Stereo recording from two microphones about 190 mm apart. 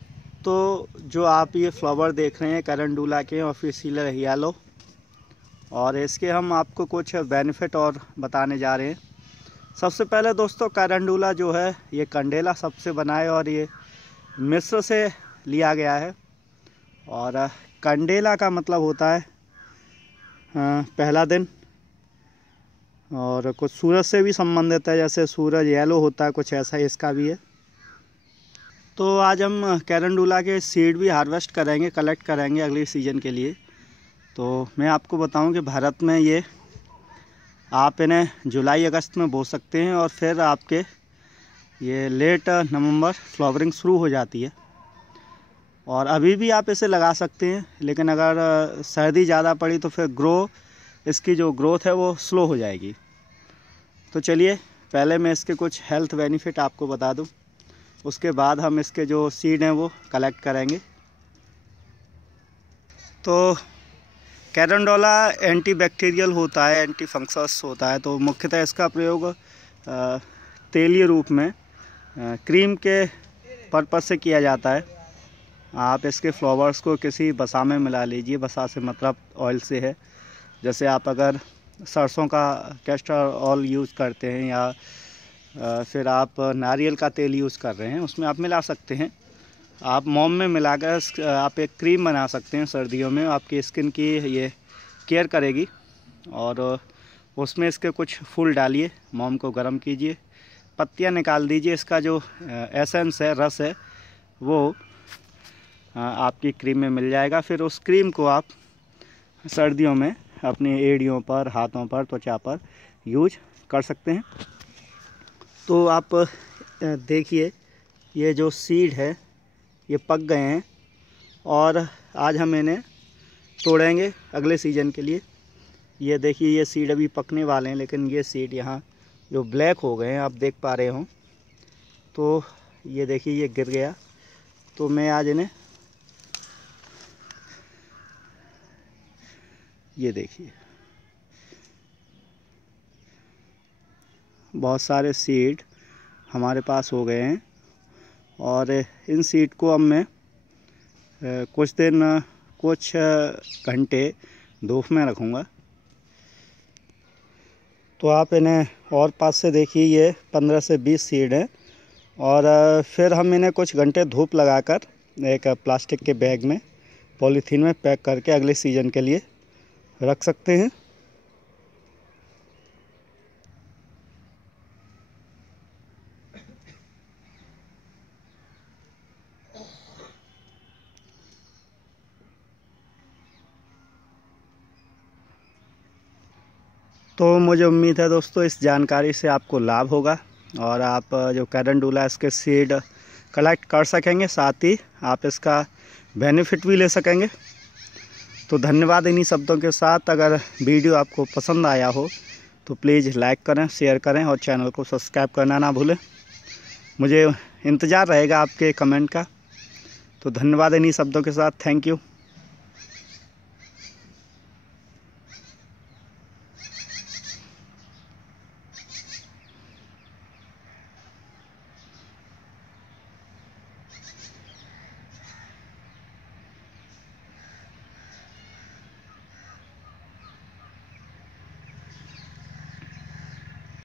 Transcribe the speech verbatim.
तो जो आप ये फ्लावर देख रहे हैं करंडुला के ऑफिशियल येलो, और इसके हम आपको कुछ बेनिफिट और बताने जा रहे हैं। सबसे पहले दोस्तों करंडुला जो है ये कंडेला सबसे बना है और ये मिस्र से लिया गया है। और कंडेला का मतलब होता है पहला दिन, और कुछ सूरज से भी संबंधित है, जैसे सूरज येलो होता है कुछ ऐसा इसका भी है। तो आज हम करंडुला के सीड भी हार्वेस्ट करेंगे, कलेक्ट करेंगे अगली सीज़न के लिए। तो मैं आपको बताऊं कि भारत में ये आप इन्हें जुलाई अगस्त में बो सकते हैं और फिर आपके ये लेट नवंबर फ्लावरिंग शुरू हो जाती है। और अभी भी आप इसे लगा सकते हैं, लेकिन अगर सर्दी ज़्यादा पड़ी तो फिर ग्रो इसकी जो ग्रोथ है वो स्लो हो जाएगी। तो चलिए पहले मैं इसके कुछ हेल्थ बेनिफिट आपको बता दूं, उसके बाद हम इसके जो सीड हैं वो कलेक्ट करेंगे। तो करंडुला एंटीबैक्टीरियल होता है, एंटी फंगस होता है। तो मुख्यतः इसका प्रयोग तेलीय रूप में क्रीम के पर्पज़ से किया जाता है। आप इसके फ्लावर्स को किसी बसा में मिला लीजिए, बसा से मतलब ऑयल से है। जैसे आप अगर सरसों का कैस्टर ऑयल यूज़ करते हैं या फिर आप नारियल का तेल यूज़ कर रहे हैं, उसमें आप मिला सकते हैं। आप मोम में मिलाकर आप एक क्रीम बना सकते हैं सर्दियों में, आपकी स्किन की ये केयर करेगी। और उसमें इसके कुछ फूल डालिए, मोम को गर्म कीजिए, पत्तियां निकाल दीजिए, इसका जो एसेंस है, रस है, वो आपकी क्रीम में मिल जाएगा। फिर उस क्रीम को आप सर्दियों में अपनी एड़ियों पर, हाथों पर, त्वचा पर यूज कर सकते हैं। तो आप देखिए ये जो सीड है ये पक गए हैं और आज हम इन्हें तोड़ेंगे अगले सीज़न के लिए। ये देखिए ये सीड अभी पकने वाले हैं, लेकिन ये सीड यहाँ जो ब्लैक हो गए हैं आप देख पा रहे हो। तो ये देखिए ये गिर गया। तो मैं आज इन्हें, ये देखिए बहुत सारे सीड हमारे पास हो गए हैं और इन सीड को अब मैं कुछ दिन, कुछ घंटे धूप में रखूँगा। तो आप इन्हें और पास से देखिए, ये पंद्रह से बीस सीड हैं और फिर हम इन्हें कुछ घंटे धूप लगाकर एक प्लास्टिक के बैग में, पॉलीथीन में पैक करके अगले सीज़न के लिए रख सकते हैं। तो मुझे उम्मीद है दोस्तों इस जानकारी से आपको लाभ होगा और आप जो करंडुला इसके सीड कलेक्ट कर सकेंगे, साथ ही आप इसका बेनिफिट भी ले सकेंगे। तो धन्यवाद इन्हीं शब्दों के साथ। अगर वीडियो आपको पसंद आया हो तो प्लीज़ लाइक करें, शेयर करें और चैनल को सब्सक्राइब करना ना भूलें। मुझे इंतज़ार रहेगा आपके कमेंट का। तो धन्यवाद इन्हीं शब्दों के साथ। Thank you.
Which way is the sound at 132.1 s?
Centre (ahead or behind).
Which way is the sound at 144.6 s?
15° left (ahead or behind).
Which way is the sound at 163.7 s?
Centre (ahead or behind).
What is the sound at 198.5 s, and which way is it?
A man's voice, 5° left (ahead or behind).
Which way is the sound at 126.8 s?
10° left (ahead or behind).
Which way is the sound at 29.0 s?
Centre (ahead or behind).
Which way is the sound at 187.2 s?
5° left (ahead or behind).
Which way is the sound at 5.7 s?
10° left (ahead or behind).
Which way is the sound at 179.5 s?
65° left (ahead or behind).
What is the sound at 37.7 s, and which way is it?
Speech, centre (ahead or behind).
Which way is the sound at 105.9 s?
5° left (ahead or behind).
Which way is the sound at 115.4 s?
10° left (ahead or behind).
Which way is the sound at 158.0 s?
Centre (ahead or behind).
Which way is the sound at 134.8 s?
5° left (ahead or behind).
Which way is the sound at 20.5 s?
5° left (ahead or behind).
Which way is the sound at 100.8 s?
10° left (ahead or behind).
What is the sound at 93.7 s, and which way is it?
Speech, 10° left (ahead or behind).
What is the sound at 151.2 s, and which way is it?
Speech, 5° left (ahead or behind).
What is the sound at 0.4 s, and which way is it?
Speech, centre (ahead or behind).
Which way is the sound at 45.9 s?
Centre (ahead or behind).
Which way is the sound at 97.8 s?
5° left (ahead or behind).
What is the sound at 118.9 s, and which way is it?
Speech, centre (ahead or behind).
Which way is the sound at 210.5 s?
Centre (ahead or behind).